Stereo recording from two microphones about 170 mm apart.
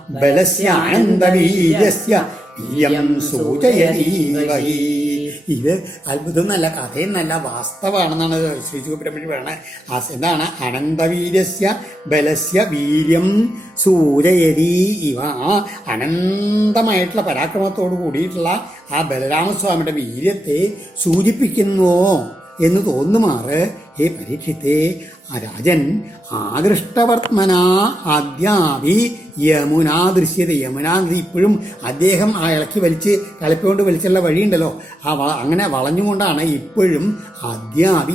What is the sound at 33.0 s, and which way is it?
Speech, 10° left (ahead or behind).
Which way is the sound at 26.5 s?
20° left (ahead or behind).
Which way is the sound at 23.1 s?
20° left (ahead or behind).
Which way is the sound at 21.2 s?
10° left (ahead or behind).